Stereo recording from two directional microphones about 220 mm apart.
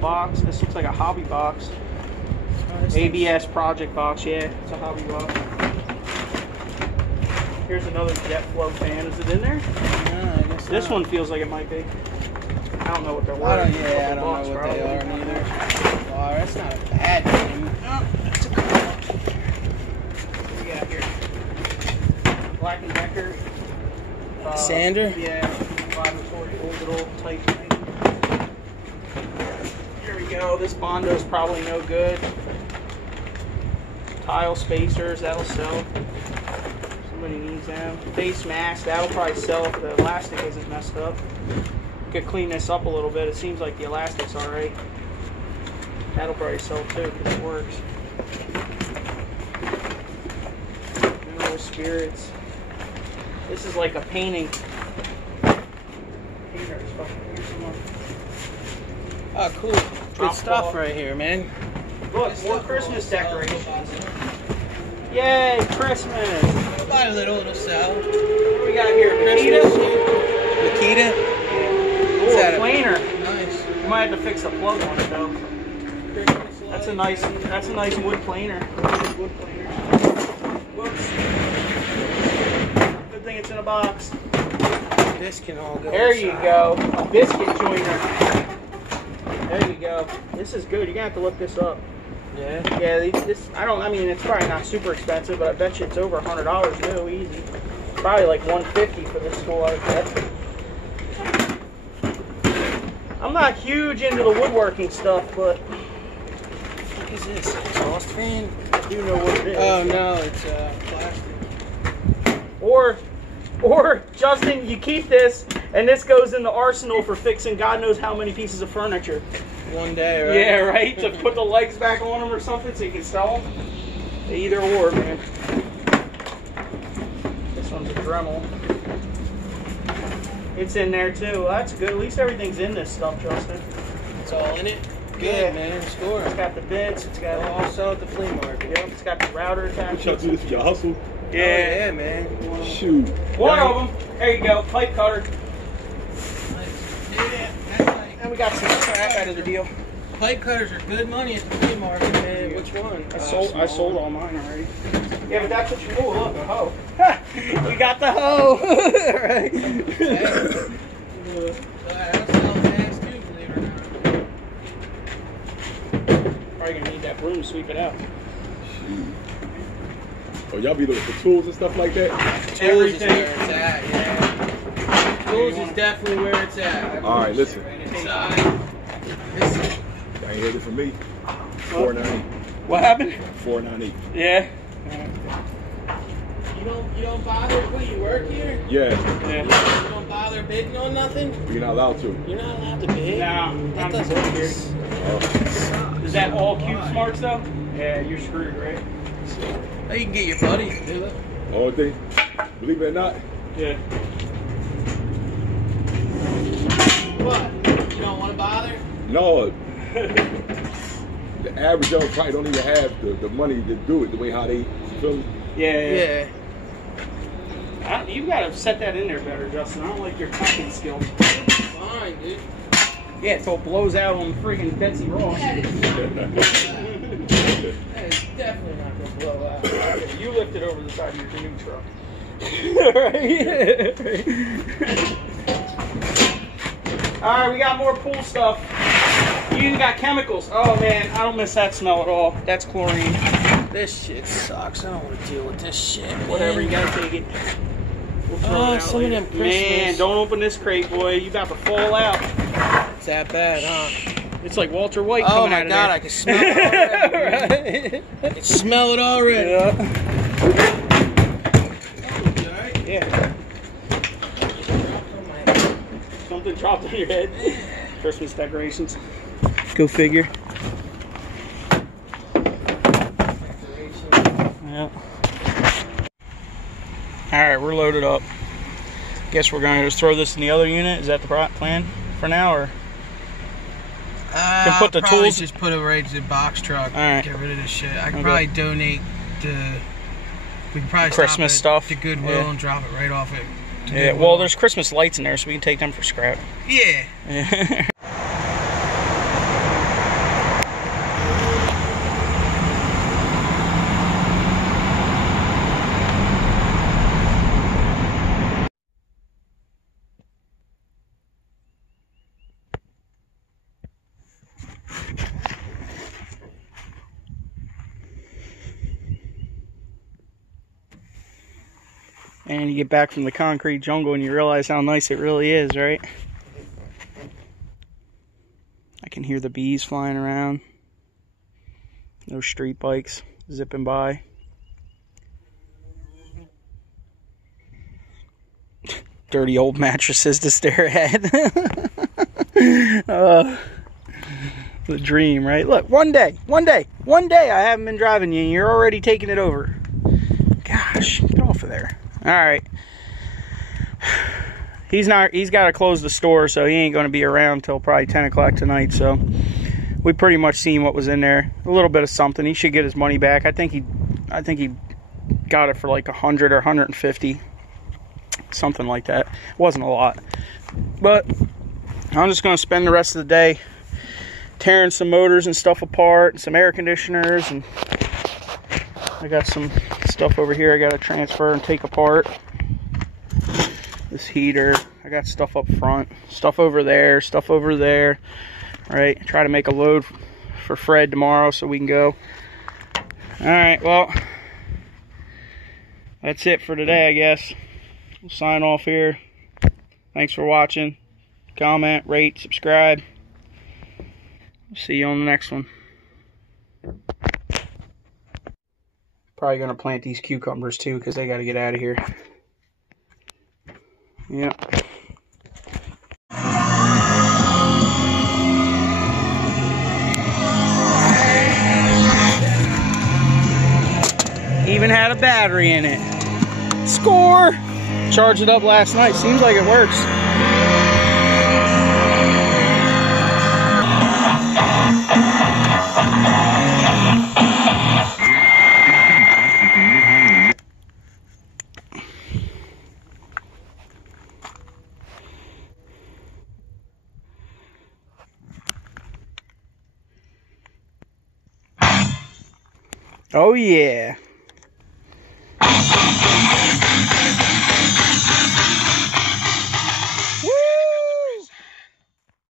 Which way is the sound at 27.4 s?
Centre (ahead or behind).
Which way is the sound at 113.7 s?
5° right (ahead or behind).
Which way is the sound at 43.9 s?
Centre (ahead or behind).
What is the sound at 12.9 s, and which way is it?
Speech, 15° right (ahead or behind).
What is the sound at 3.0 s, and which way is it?
Speech, centre (ahead or behind).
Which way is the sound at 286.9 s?
25° right (ahead or behind).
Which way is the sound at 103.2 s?
Centre (ahead or behind).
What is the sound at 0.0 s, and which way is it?
Speech, centre (ahead or behind).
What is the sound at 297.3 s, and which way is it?
Speech, 15° right (ahead or behind).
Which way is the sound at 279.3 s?
20° right (ahead or behind).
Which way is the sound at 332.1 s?
35° right (ahead or behind).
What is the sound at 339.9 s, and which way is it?
Speech, centre (ahead or behind).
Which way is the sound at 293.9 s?
25° right (ahead or behind).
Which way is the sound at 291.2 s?
20° right (ahead or behind).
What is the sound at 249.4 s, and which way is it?
Speech, centre (ahead or behind).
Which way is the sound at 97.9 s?
5° right (ahead or behind).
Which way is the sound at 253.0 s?
25° left (ahead or behind).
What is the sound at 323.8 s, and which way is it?
Speech, 40° right (ahead or behind).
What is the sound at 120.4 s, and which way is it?
A man's voice, centre (ahead or behind).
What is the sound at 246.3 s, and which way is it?
Speech, centre (ahead or behind).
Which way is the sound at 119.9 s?
20° left (ahead or behind).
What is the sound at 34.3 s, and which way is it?
Speech, centre (ahead or behind).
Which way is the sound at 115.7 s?
5° right (ahead or behind).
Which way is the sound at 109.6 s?
25° left (ahead or behind).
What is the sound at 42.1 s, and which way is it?
Speech, centre (ahead or behind).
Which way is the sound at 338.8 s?
30° right (ahead or behind).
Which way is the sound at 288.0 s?
50° right (ahead or behind).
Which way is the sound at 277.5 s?
15° right (ahead or behind).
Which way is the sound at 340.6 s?
25° right (ahead or behind).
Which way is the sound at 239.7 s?
Centre (ahead or behind).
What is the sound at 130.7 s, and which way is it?
A man's voice, centre (ahead or behind).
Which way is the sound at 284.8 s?
30° right (ahead or behind).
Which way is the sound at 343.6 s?
50° right (ahead or behind).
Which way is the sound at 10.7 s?
5° right (ahead or behind).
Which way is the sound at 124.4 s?
5° right (ahead or behind).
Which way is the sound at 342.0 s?
45° right (ahead or behind).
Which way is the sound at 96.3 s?
Centre (ahead or behind).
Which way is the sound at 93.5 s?
5° right (ahead or behind).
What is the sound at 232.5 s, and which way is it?
Speech, 20° left (ahead or behind).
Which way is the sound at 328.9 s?
30° right (ahead or behind).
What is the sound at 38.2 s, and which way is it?
Speech, centre (ahead or behind).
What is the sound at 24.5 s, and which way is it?
Speech, 15° left (ahead or behind).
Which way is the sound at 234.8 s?
5° left (ahead or behind).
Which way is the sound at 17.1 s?
5° right (ahead or behind).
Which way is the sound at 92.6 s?
Centre (ahead or behind).